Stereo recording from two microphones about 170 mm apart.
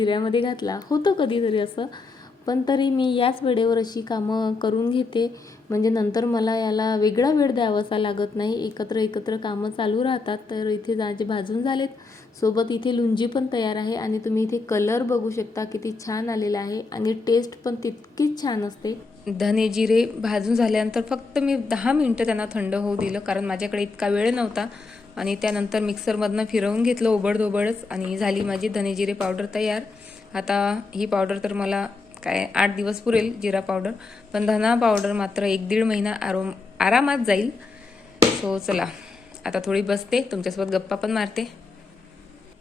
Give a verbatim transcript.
हिऱ्यामध्ये घातला. होतं कधीतरी असं, पण तरी मी याच वेळेवर अशी कामं करून घेते, म्हणजे नंतर मला याला वेगळा वेळ द्यावासा लागत नाही. एकत्र एकत्र कामं चालू राहतात. तर इथे जे भाजून झालेत, सोबत इथे लुंजी पण तयार आहे आणि तुम्ही इथे कलर बघू शकता किती छान आलेला आहे आणि टेस्ट पण तितकीच छान असते. धने जिरे भाजून झाल्यानंतर फक्त मी दहा मिनटं त्यांना थंड होऊ दिलं, कारण माझ्याकडे इतका वेळ नव्हता. आणि त्यानंतर मिक्सरमधनं फिरवून घेतलं ओबडधोबडच आणि झाली माझी धने जिरे पावडर तयार. आता ही पावडर तर मला काय आठ दिवस पुरेल जिरा पावडर, पण धना पावडर मात्र एक दीड महिना आराम आरामात जाईल. सो चला आता थोडी बसते, तुमच्यासोबत गप्पा पण मारते.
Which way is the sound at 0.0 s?
25° left (ahead or behind).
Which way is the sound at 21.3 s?
5° right (ahead or behind).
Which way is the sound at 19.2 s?
Centre (ahead or behind).